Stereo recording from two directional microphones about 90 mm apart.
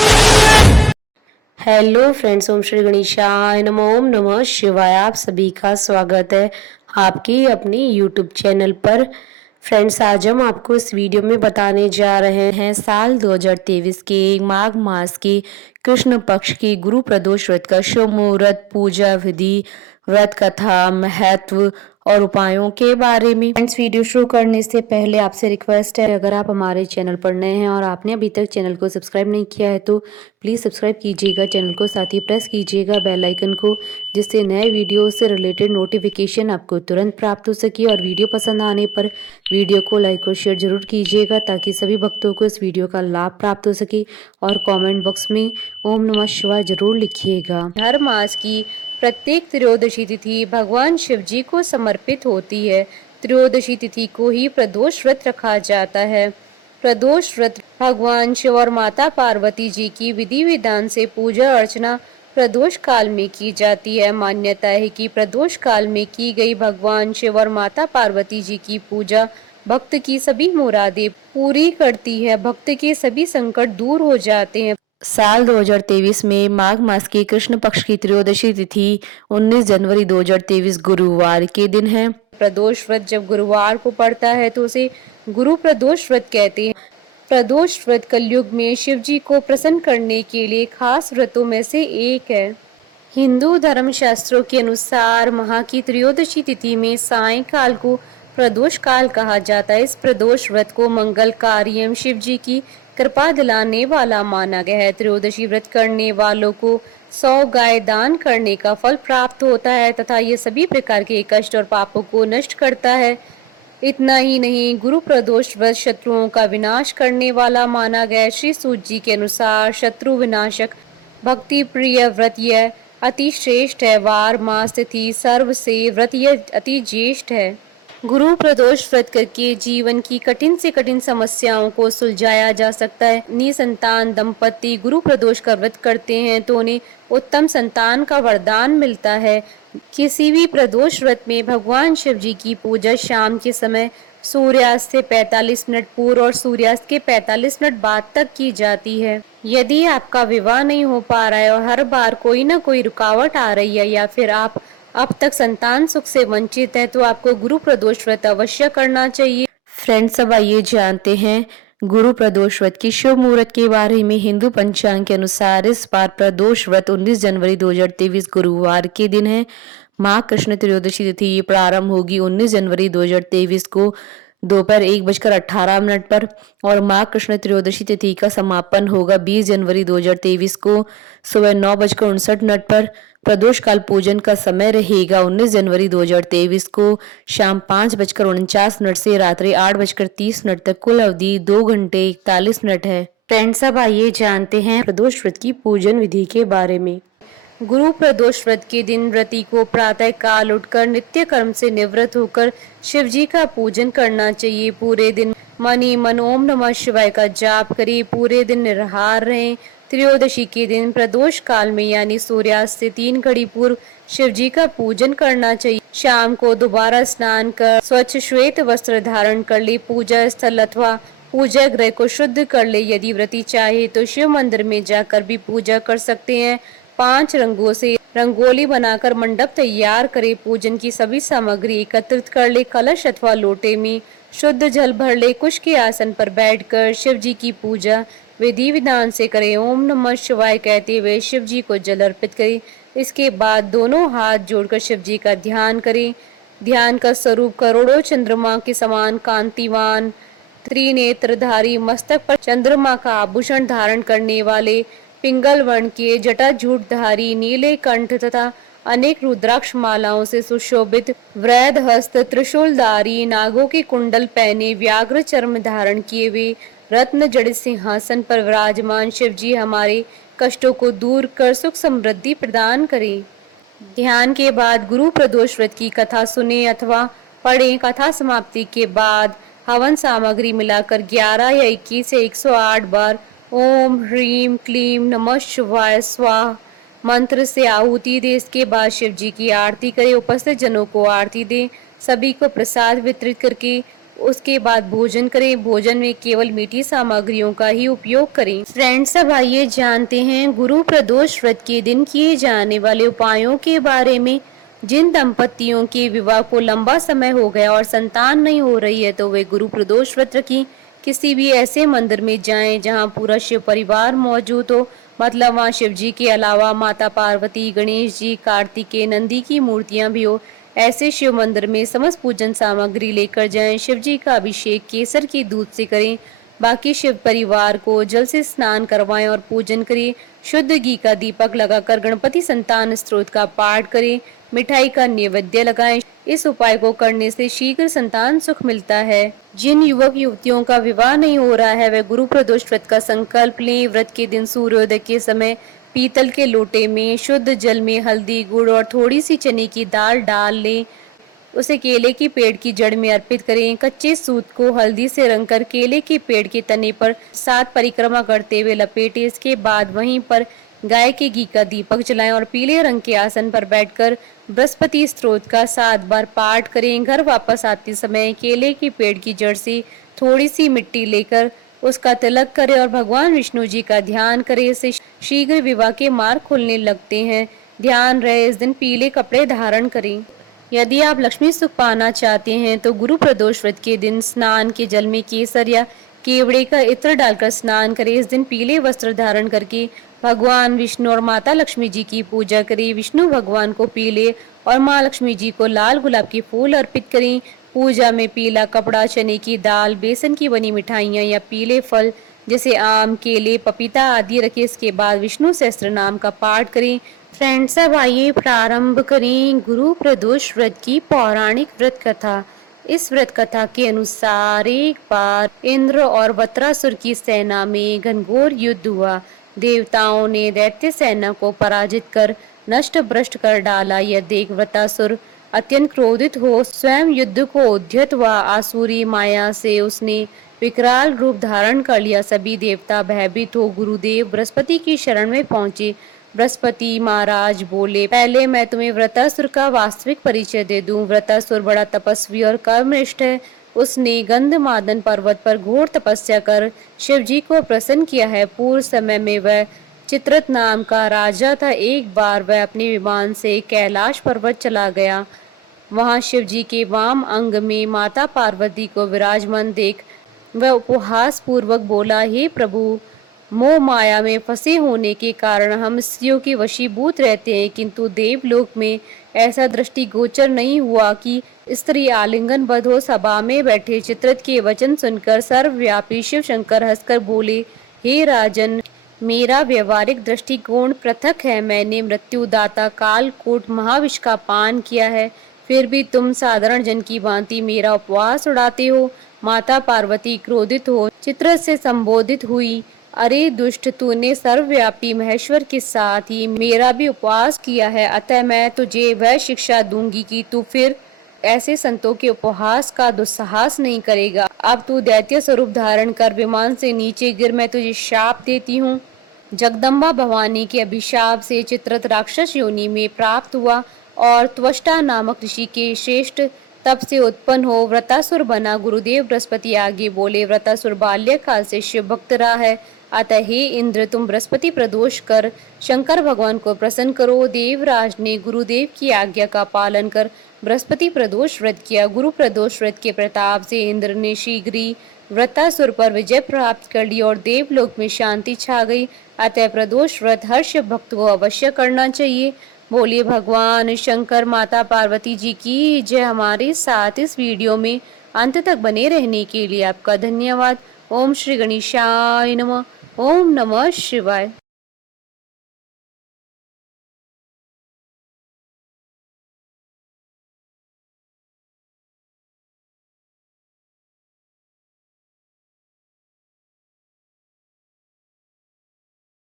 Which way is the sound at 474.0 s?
90° right.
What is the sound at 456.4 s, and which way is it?
Speech, 85° right.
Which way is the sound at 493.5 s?
85° right.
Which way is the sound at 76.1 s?
45° right (ahead or behind).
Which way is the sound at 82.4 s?
55° right (ahead or behind).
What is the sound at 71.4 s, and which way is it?
Speech, 45° right (ahead or behind).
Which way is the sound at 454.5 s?
65° right (ahead or behind).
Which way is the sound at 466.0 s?
80° right.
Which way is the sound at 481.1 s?
90° right.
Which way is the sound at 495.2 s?
75° right (ahead or behind).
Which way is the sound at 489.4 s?
75° right (ahead or behind).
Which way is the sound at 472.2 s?
55° right (ahead or behind).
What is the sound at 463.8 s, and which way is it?
A woman's voice, 60° right (ahead or behind).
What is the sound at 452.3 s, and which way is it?
Speech, 65° right (ahead or behind).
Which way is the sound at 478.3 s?
65° right (ahead or behind).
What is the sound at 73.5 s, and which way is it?
Speech, 50° right (ahead or behind).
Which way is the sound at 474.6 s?
70° right (ahead or behind).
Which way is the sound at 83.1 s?
45° right (ahead or behind).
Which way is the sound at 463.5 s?
35° right (ahead or behind).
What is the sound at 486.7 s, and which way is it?
Speech, 65° right (ahead or behind).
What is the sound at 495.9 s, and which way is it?
Speech, 60° right (ahead or behind).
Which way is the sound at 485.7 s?
65° right (ahead or behind).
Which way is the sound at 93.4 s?
65° right (ahead or behind).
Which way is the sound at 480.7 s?
45° right (ahead or behind).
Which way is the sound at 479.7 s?
60° right (ahead or behind).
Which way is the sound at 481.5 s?
70° right (ahead or behind).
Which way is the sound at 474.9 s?
90° right.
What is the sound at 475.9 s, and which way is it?
A woman's voice, 80° right.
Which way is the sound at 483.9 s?
75° right (ahead or behind).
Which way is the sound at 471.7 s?
75° right (ahead or behind).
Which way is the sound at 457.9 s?
70° right (ahead or behind).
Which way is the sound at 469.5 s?
70° right (ahead or behind).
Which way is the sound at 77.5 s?
80° right.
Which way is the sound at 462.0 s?
25° right (ahead or behind).